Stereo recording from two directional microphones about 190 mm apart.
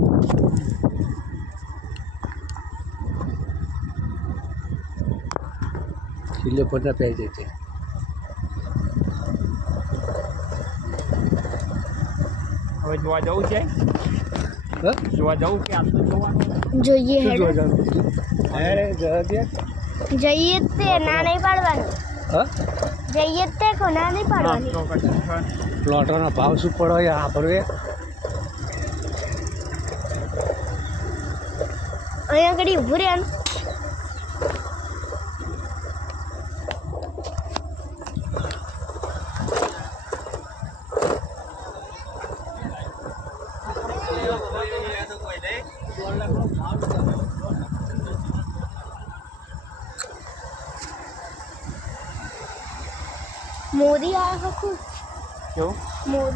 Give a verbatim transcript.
kilo पन्ना प्याज అయితే હવે જોવા જવું છે હ જોવા જવું કે આટલું જોવાનું જોઈએ હેડ અરે જવા દે જઈએ તે ના નહીં પાડવાનું હ જઈએ તે કો ના નહીં પાડવાની પ્લોટોનો ભાવ શું પડો આ ભરવે અહીંયા ઘડી ઊભું રહેવાનું मोदी आया है खूब क्यों मोदी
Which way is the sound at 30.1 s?
40° left (ahead or behind).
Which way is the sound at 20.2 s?
5° right (ahead or behind).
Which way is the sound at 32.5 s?
Centre (ahead or behind).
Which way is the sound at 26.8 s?
20° right (ahead or behind).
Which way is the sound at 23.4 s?
5° left (ahead or behind).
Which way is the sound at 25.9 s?
30° right (ahead or behind).